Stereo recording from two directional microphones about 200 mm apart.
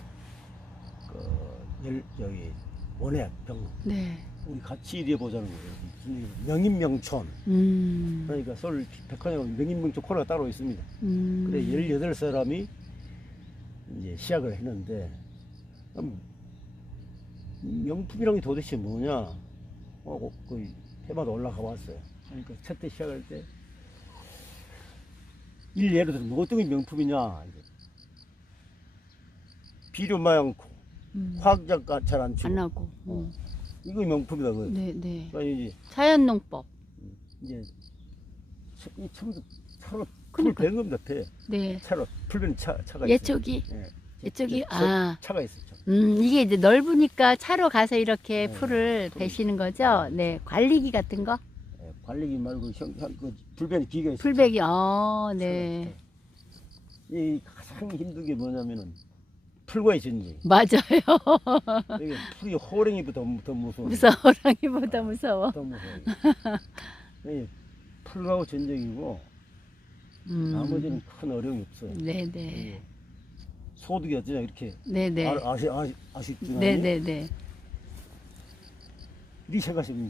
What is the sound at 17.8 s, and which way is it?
Speech, 5° left (ahead or behind).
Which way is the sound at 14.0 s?
5° left (ahead or behind).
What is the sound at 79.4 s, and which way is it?
Speech, 15° left (ahead or behind).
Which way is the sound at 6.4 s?
15° left (ahead or behind).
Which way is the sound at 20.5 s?
Centre (ahead or behind).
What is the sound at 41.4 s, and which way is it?
Speech, 5° right (ahead or behind).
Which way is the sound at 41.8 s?
10° left (ahead or behind).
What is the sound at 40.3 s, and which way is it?
Speech, 10° left (ahead or behind).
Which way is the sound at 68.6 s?
5° right (ahead or behind).